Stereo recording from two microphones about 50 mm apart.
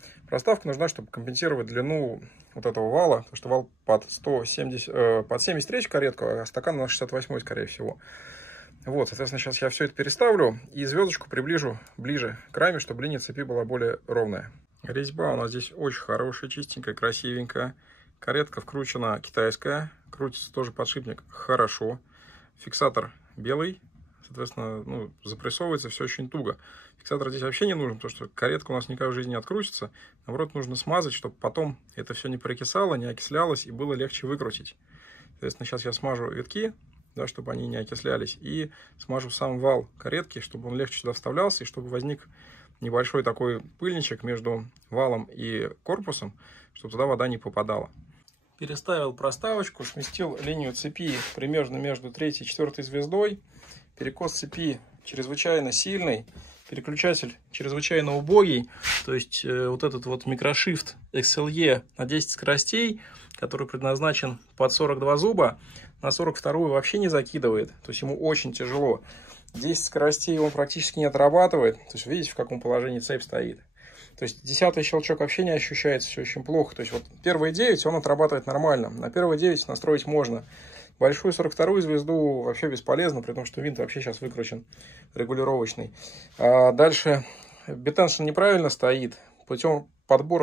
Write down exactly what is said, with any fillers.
Проставка нужна, чтобы компенсировать длину вот этого вала, потому что вал под, сто семьдесят, э, под семьдесят треть каретка, а стакан на шестьдесят восемь, скорее всего. Вот, соответственно, сейчас я все это переставлю и звездочку приближу ближе к раме, чтобы линия цепи была более ровная. Резьба у нас здесь очень хорошая, чистенькая, красивенькая. Каретка вкручена китайская, крутится тоже подшипник хорошо. Фиксатор белый, соответственно, ну, запрессовывается все очень туго. Фиксатор здесь вообще не нужен, потому что каретка у нас никак в жизни не открутится. Наоборот, нужно смазать, чтобы потом это все не прокисало, не окислялось и было легче выкрутить. Соответственно, сейчас я смажу витки, да, чтобы они не окислялись, и смажу сам вал каретки, чтобы он легче сюда вставлялся, и чтобы возник небольшой такой пыльничек между валом и корпусом, чтобы туда вода не попадала. Переставил проставочку, сместил линию цепи примерно между третьей и четвертой звездой. Перекос цепи чрезвычайно сильный, переключатель чрезвычайно убогий. То есть э, вот этот вот микрошифт икс эл и на десять скоростей, который предназначен под сорок два зуба, на сорок вторую вообще не закидывает. То есть ему очень тяжело. десять скоростей он практически не отрабатывает. То есть видите, в каком положении цепь стоит. То есть десятый щелчок вообще не ощущается, все очень плохо. То есть вот первые девять он отрабатывает нормально. На первые девять настроить можно. Большую сорок вторую звезду вообще бесполезно, при том, что винт вообще сейчас выкручен регулировочный. А дальше бетеншн неправильно стоит. Путем подбора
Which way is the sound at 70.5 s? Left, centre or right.
Left.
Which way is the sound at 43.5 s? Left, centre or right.
Left.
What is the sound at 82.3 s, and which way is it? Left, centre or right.
Speech, left.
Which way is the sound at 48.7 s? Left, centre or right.
Left.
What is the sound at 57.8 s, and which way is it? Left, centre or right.
Speech, centre.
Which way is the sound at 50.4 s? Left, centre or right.
Left.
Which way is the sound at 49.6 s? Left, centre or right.
Left.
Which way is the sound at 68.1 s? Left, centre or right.
Left.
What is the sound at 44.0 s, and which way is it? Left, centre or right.
Speech, left.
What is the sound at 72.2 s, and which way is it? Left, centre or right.
Speech, left.